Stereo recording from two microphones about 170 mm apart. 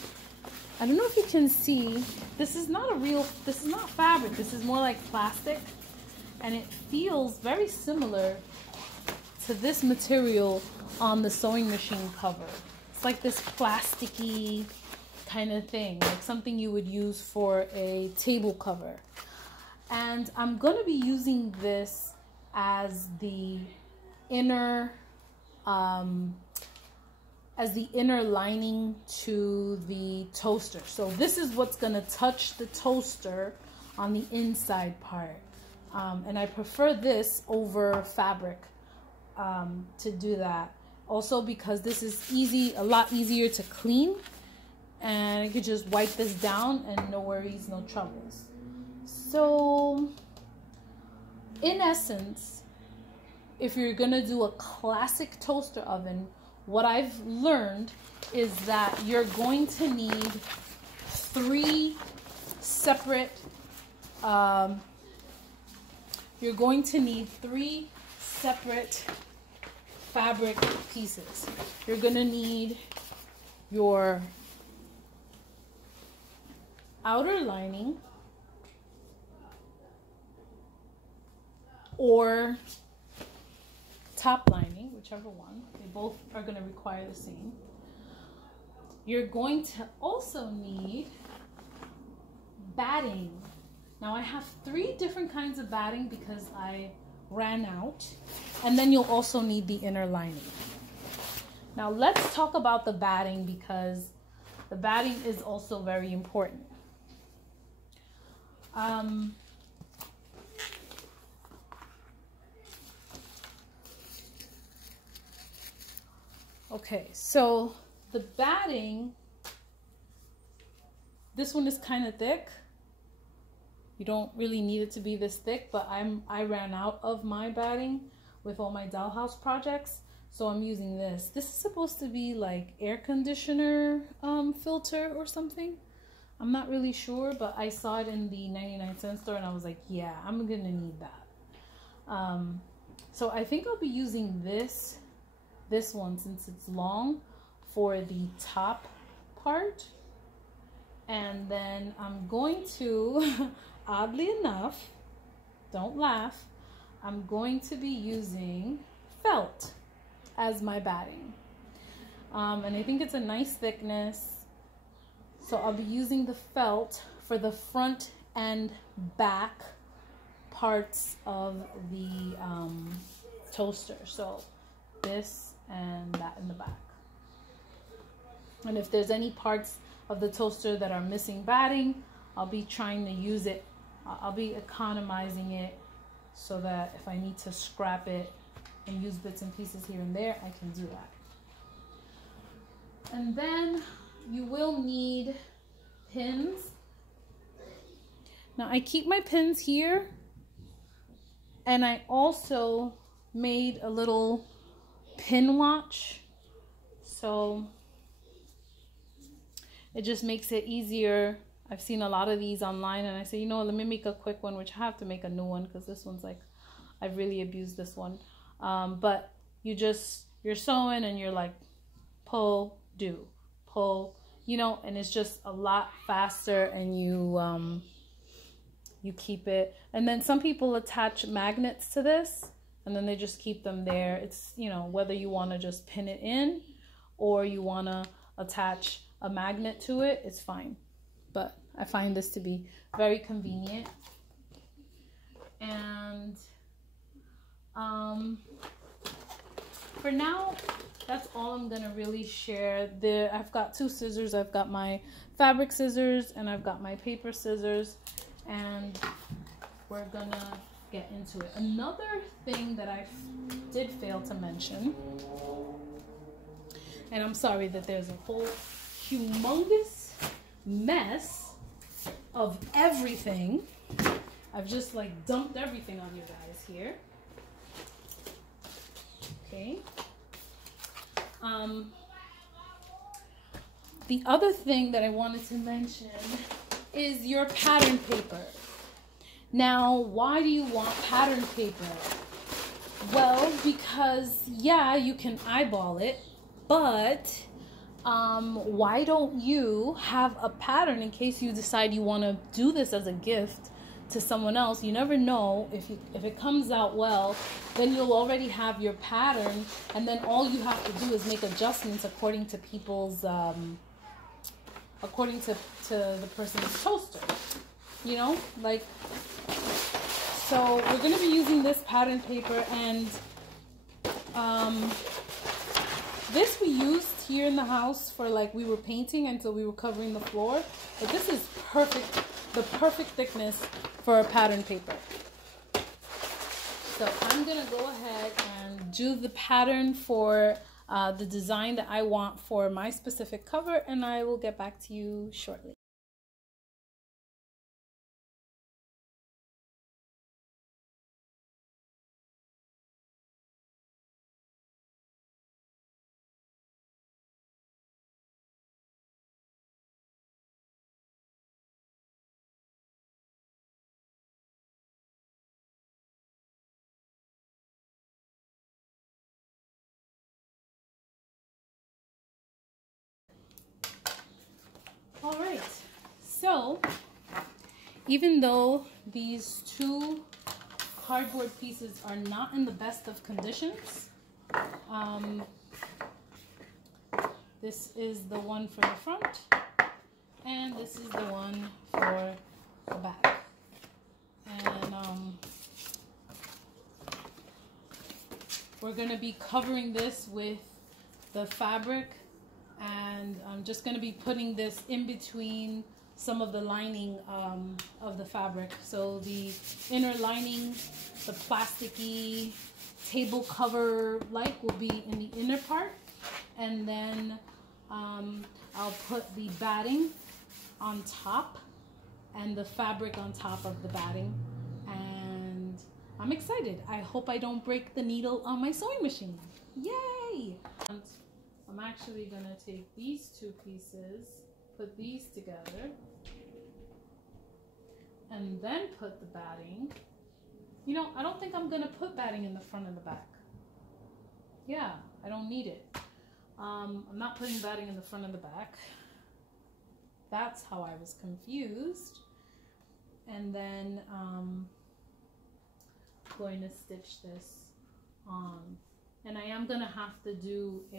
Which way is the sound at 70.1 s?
35° right (ahead or behind).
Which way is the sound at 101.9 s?
Centre (ahead or behind).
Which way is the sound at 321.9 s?
30° left (ahead or behind).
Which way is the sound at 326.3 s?
30° left (ahead or behind).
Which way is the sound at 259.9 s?
10° left (ahead or behind).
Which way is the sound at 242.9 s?
10° left (ahead or behind).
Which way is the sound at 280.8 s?
5° left (ahead or behind).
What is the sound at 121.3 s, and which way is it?
A woman's voice, 25° left (ahead or behind).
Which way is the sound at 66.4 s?
35° right (ahead or behind).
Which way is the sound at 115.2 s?
65° left (ahead or behind).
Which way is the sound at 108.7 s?
30° left (ahead or behind).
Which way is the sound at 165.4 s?
20° left (ahead or behind).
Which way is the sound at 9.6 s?
15° left (ahead or behind).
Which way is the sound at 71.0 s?
25° right (ahead or behind).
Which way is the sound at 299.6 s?
15° left (ahead or behind).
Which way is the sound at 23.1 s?
15° left (ahead or behind).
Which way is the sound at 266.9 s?
45° right (ahead or behind).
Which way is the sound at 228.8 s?
10° left (ahead or behind).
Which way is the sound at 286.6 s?
50° right (ahead or behind).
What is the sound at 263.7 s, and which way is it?
A woman's voice, 20° left (ahead or behind).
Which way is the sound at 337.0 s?
25° left (ahead or behind).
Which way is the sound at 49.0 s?
20° left (ahead or behind).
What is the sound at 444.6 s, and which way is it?
A woman's voice, 35° right (ahead or behind).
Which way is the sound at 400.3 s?
30° right (ahead or behind).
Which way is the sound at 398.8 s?
30° right (ahead or behind).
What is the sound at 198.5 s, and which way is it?
A woman's voice, 25° left (ahead or behind).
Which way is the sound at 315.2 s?
25° left (ahead or behind).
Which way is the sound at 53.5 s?
25° left (ahead or behind).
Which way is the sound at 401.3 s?
35° right (ahead or behind).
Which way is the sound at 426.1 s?
30° right (ahead or behind).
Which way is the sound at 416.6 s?
25° right (ahead or behind).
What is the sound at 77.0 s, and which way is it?
A woman's voice, 30° left (ahead or behind).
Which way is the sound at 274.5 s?
35° left (ahead or behind).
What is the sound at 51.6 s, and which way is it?
A woman's voice, 20° left (ahead or behind).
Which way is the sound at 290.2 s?
30° left (ahead or behind).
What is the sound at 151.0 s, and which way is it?
A woman's voice, 20° left (ahead or behind).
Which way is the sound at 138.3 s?
15° left (ahead or behind).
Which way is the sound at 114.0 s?
60° left (ahead or behind).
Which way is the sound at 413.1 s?
20° right (ahead or behind).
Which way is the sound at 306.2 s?
35° left (ahead or behind).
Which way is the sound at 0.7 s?
20° left (ahead or behind).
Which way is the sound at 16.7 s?
20° left (ahead or behind).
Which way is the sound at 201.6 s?
20° left (ahead or behind).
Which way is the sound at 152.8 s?
30° left (ahead or behind).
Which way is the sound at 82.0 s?
25° left (ahead or behind).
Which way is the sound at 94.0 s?
20° left (ahead or behind).